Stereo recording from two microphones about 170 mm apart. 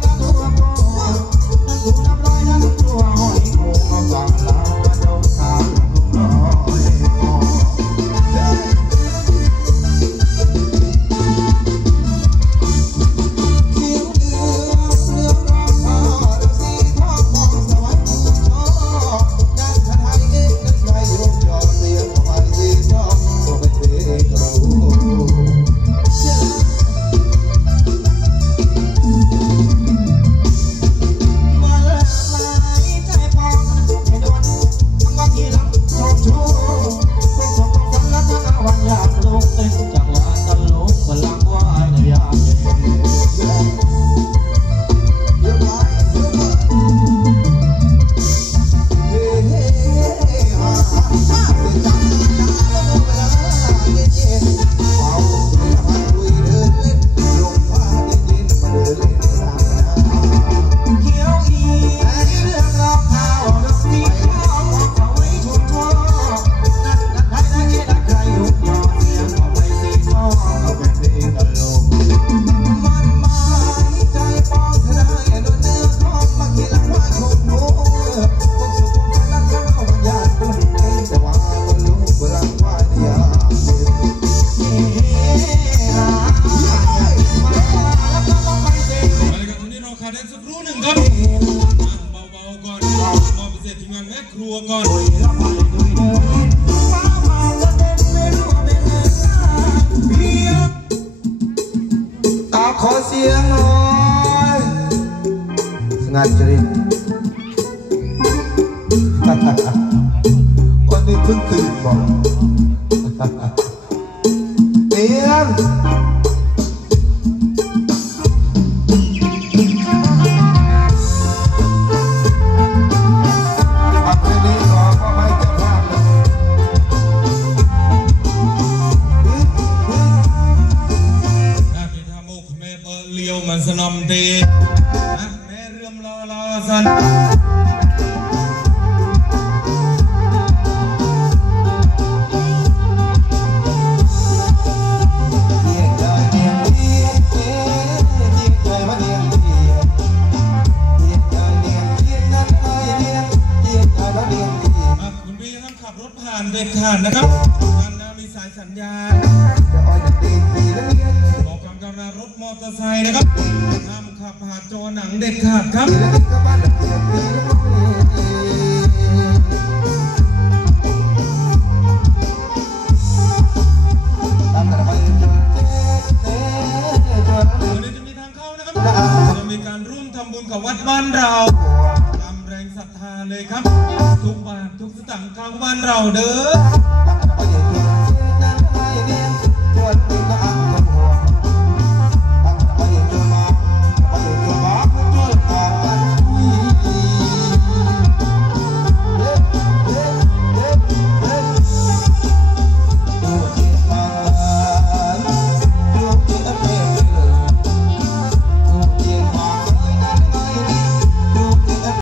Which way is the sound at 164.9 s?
75° left (ahead or behind).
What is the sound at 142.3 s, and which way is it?
Music, 30° left (ahead or behind).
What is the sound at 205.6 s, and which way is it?
Music, 40° left (ahead or behind).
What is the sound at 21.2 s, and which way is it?
Music, 25° left (ahead or behind).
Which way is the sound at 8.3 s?
15° left (ahead or behind).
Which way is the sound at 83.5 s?
20° left (ahead or behind).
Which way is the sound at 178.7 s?
25° left (ahead or behind).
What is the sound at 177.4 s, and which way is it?
Music, 30° left (ahead or behind).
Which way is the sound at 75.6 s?
5° left (ahead or behind).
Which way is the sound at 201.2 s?
40° left (ahead or behind).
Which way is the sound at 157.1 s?
45° left (ahead or behind).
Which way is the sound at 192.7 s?
35° left (ahead or behind).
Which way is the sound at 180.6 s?
20° left (ahead or behind).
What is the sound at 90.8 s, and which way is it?
Music, 30° left (ahead or behind).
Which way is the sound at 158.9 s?
75° left (ahead or behind).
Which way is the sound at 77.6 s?
10° left (ahead or behind).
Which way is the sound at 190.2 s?
30° left (ahead or behind).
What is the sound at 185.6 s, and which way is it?
A man's voice, 20° left (ahead or behind).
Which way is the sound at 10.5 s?
20° left (ahead or behind).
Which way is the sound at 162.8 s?
55° left (ahead or behind).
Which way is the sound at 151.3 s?
40° left (ahead or behind).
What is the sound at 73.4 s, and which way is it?
Music, 5° left (ahead or behind).